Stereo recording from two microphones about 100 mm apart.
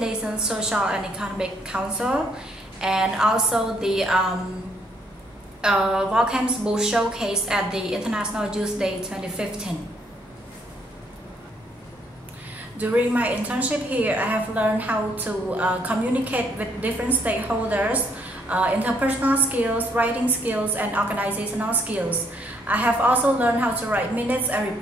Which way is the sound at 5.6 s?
5° right (ahead or behind).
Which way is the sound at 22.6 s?
15° right (ahead or behind).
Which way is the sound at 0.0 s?
5° right (ahead or behind).